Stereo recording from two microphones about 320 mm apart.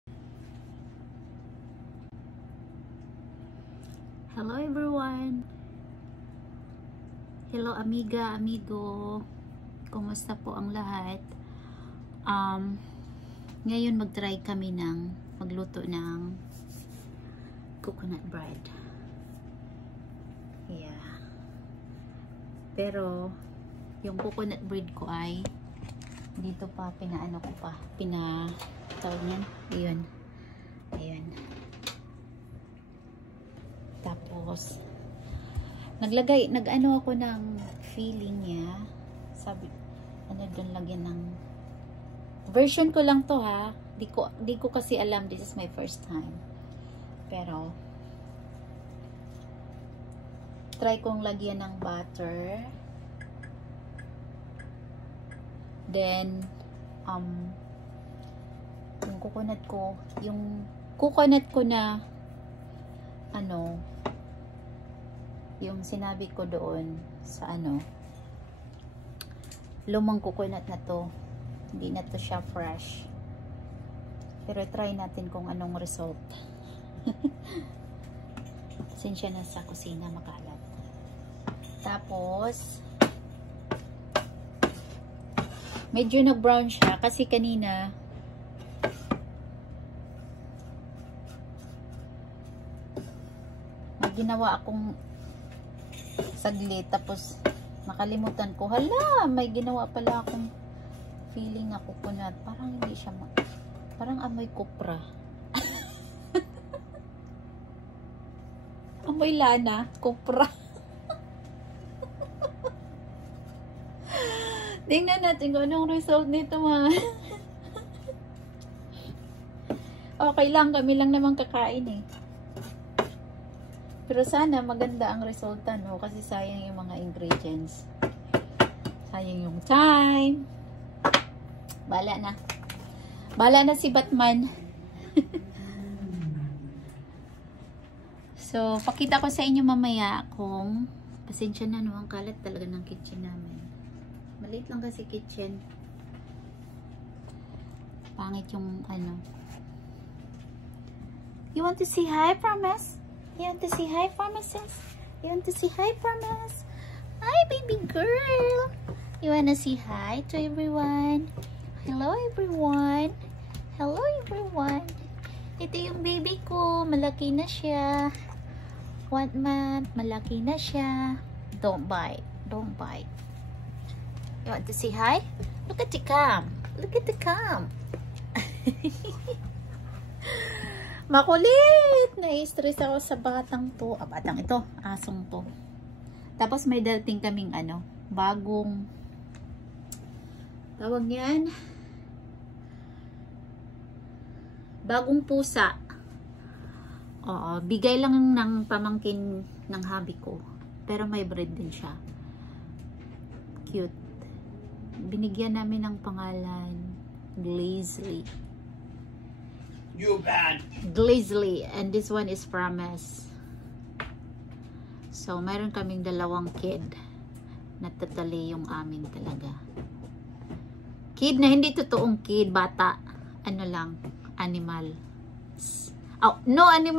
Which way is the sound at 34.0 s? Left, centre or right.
Centre.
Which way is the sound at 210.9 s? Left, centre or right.
Centre.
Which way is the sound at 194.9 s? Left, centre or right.
Centre.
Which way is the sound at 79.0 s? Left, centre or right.
Centre.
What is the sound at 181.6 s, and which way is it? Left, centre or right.
A child's voice, centre.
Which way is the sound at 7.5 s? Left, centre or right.
Centre.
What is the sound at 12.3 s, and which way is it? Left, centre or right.
A woman's voice, centre.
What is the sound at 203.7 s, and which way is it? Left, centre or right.
A woman's voice, centre.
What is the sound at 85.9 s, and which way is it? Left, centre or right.
Speech, centre.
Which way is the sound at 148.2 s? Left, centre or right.
Centre.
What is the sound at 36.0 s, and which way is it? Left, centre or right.
A woman's voice, centre.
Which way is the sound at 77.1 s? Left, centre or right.
Centre.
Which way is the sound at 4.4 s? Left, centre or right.
Centre.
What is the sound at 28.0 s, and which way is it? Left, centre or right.
A woman's voice, centre.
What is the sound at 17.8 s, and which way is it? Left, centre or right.
A woman's voice, centre.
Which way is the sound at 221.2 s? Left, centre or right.
Centre.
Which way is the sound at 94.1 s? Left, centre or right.
Centre.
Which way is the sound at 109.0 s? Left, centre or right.
Centre.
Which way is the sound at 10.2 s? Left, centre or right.
Centre.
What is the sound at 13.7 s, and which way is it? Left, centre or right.
A woman's voice, centre.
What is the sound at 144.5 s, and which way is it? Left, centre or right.
A woman's voice, centre.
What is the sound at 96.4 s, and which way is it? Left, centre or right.
A woman's voice, centre.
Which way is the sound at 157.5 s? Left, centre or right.
Centre.